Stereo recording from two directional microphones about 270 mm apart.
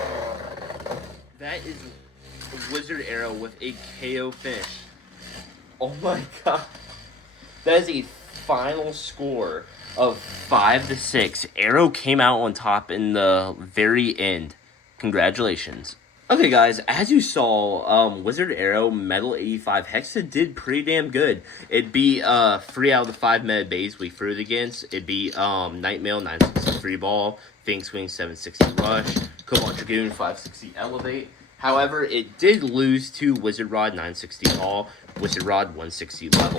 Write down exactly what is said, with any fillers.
That is a wizard arrow with a K O finish. Oh my god. That is a final score of five to six. Arrow came out on top in the very end. Congratulations. Okay guys, as you saw, um, Wizard Arrow Metal eighty-five Hexa did pretty damn good. It beat uh, three out of the five meta bays we threw it against. It beat um, Nightmail nine sixty Free Ball, Phoenix Wing seven sixty Rush, Cobalt Dragoon five sixty Elevate. However, it did lose to Wizard Rod nine sixty Haul, Wizard Rod one sixty Level.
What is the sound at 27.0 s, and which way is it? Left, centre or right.
Speech, centre.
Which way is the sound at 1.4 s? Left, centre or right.
Centre.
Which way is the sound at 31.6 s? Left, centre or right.
Centre.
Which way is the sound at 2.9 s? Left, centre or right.
Centre.